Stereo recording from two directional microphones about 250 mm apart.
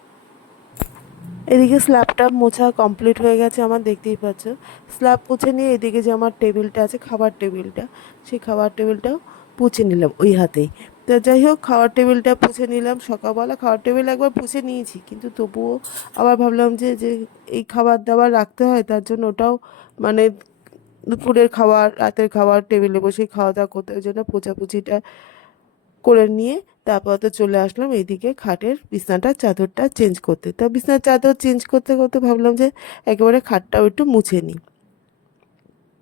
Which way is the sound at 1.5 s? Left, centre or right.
Left.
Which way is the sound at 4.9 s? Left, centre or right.
Left.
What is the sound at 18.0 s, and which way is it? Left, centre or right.
A woman's voice, left.